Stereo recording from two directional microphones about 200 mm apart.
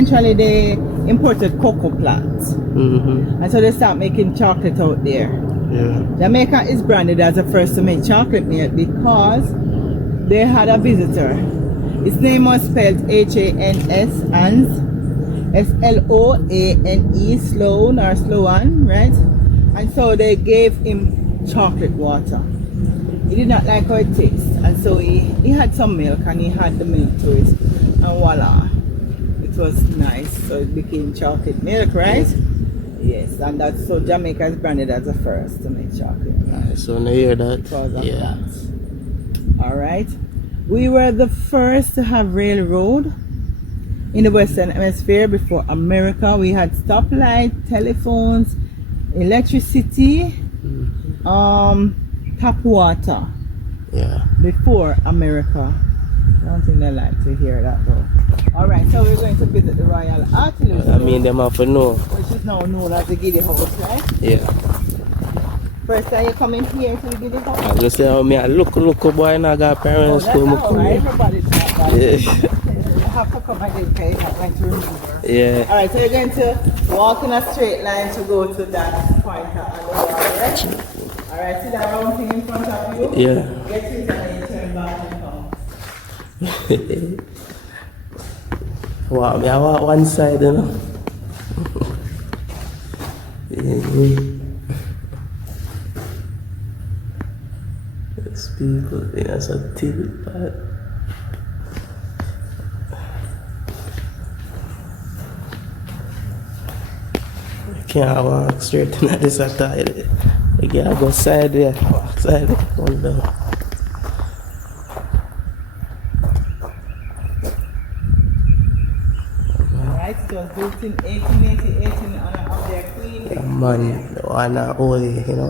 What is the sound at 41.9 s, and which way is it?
Speech, 55° right (ahead or behind).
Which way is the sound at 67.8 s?
35° left (ahead or behind).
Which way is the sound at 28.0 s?
55° right (ahead or behind).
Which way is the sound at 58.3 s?
45° right (ahead or behind).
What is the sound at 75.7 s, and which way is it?
Speech, 50° right (ahead or behind).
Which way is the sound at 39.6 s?
55° right (ahead or behind).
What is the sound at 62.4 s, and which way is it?
Speech, 50° right (ahead or behind).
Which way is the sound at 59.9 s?
55° right (ahead or behind).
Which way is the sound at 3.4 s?
50° right (ahead or behind).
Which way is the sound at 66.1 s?
55° right (ahead or behind).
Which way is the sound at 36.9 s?
35° left (ahead or behind).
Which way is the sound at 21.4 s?
55° right (ahead or behind).